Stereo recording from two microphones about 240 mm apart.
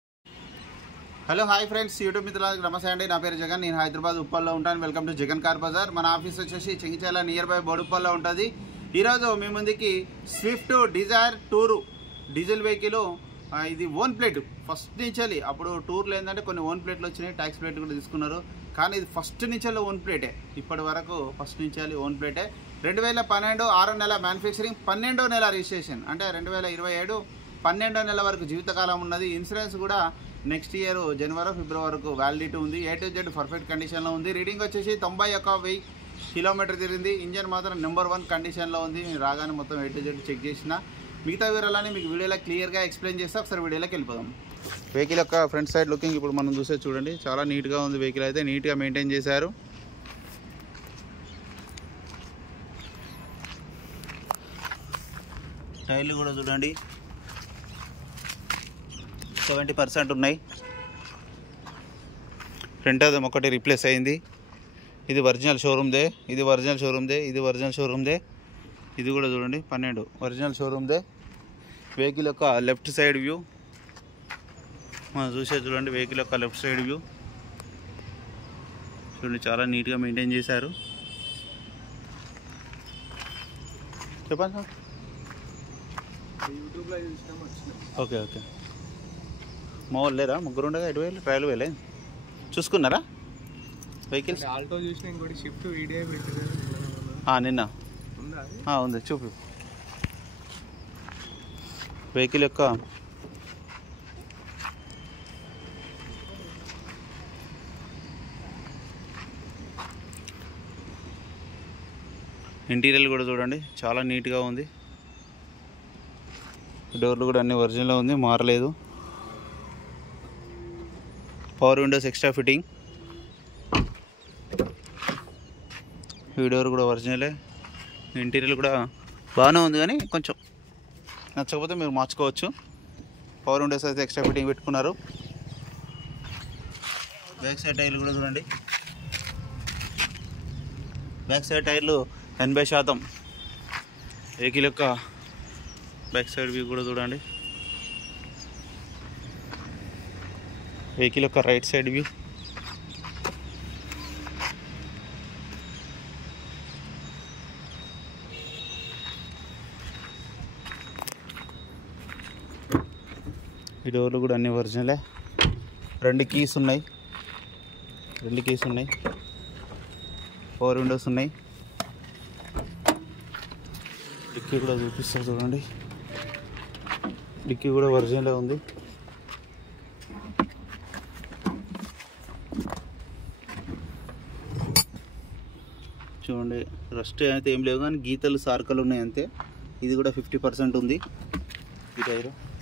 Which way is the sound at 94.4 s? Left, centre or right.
Right.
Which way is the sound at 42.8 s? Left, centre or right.
Right.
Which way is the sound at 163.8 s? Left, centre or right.
Centre.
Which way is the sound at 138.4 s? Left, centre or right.
Right.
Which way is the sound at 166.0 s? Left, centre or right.
Centre.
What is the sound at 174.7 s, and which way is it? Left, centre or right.
Speech, left.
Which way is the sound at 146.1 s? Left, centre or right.
Centre.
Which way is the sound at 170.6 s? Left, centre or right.
Centre.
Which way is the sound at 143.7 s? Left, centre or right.
Centre.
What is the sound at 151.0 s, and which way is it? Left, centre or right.
Speech, left.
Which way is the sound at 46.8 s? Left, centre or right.
Centre.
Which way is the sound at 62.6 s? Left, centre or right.
Centre.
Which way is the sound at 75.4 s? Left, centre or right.
Left.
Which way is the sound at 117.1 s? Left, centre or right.
Centre.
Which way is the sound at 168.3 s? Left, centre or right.
Left.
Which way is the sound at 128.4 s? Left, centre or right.
Centre.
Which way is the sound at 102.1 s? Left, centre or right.
Centre.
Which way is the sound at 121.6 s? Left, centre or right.
Centre.